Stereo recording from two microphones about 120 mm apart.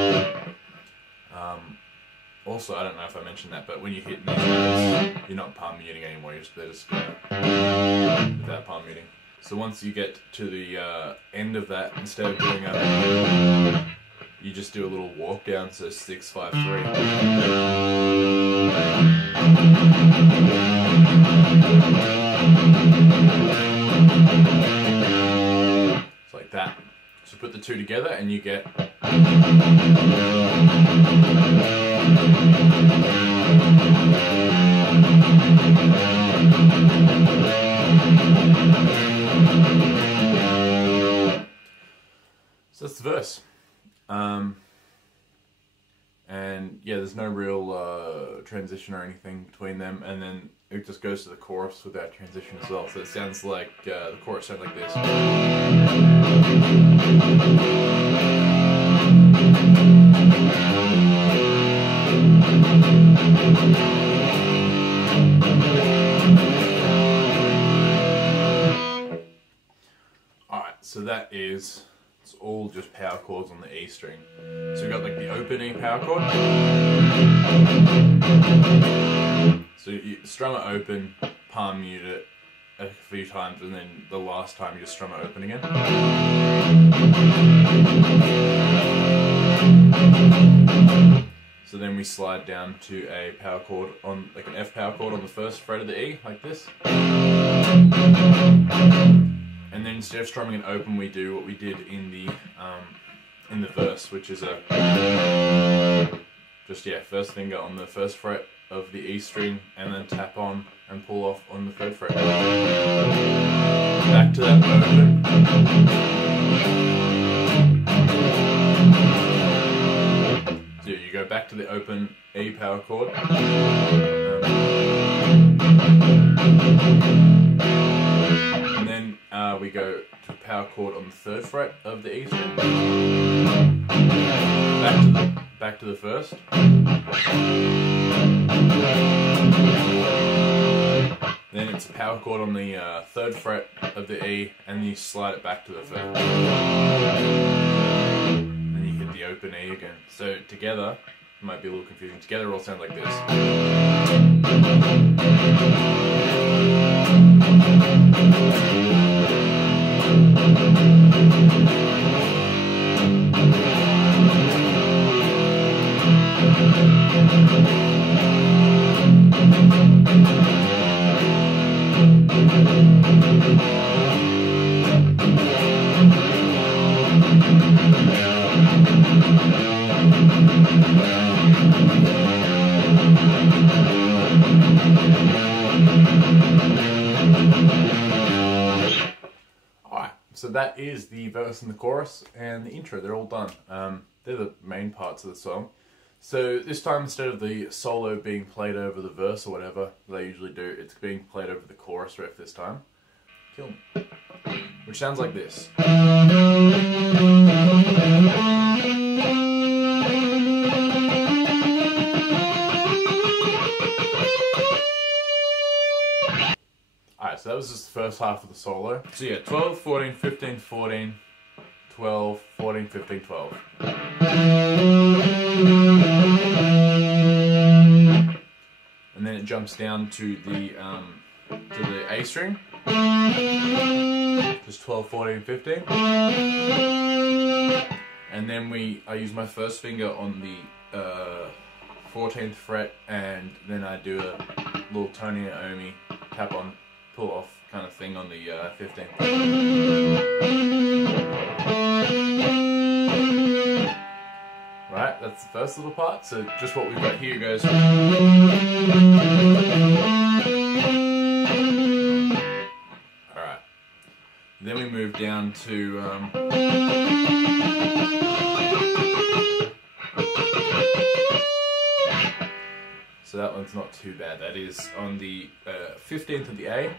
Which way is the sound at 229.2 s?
Centre (ahead or behind).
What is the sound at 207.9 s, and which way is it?
Music, 25° right (ahead or behind).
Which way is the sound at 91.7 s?
5° right (ahead or behind).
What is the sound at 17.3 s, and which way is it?
Music, 30° right (ahead or behind).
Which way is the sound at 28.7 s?
30° right (ahead or behind).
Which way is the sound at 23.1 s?
30° right (ahead or behind).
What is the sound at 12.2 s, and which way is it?
Music, 25° right (ahead or behind).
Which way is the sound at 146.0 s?
30° right (ahead or behind).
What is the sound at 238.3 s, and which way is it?
Speech, centre (ahead or behind).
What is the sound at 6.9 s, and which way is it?
Music, 25° right (ahead or behind).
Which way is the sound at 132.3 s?
25° right (ahead or behind).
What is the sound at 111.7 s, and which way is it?
Speech, 25° right (ahead or behind).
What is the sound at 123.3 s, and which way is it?
Music, 25° right (ahead or behind).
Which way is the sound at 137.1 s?
25° right (ahead or behind).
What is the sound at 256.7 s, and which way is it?
Music, 25° right (ahead or behind).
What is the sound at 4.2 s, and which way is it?
Music, 30° right (ahead or behind).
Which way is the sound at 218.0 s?
Centre (ahead or behind).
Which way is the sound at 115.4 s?
25° right (ahead or behind).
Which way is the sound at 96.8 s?
25° right (ahead or behind).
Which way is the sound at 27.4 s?
Centre (ahead or behind).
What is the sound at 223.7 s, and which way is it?
Music, 30° right (ahead or behind).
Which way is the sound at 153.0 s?
25° right (ahead or behind).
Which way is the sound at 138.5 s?
25° right (ahead or behind).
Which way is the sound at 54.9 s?
30° right (ahead or behind).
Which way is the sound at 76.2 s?
25° right (ahead or behind).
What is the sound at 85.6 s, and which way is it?
Music, 30° right (ahead or behind).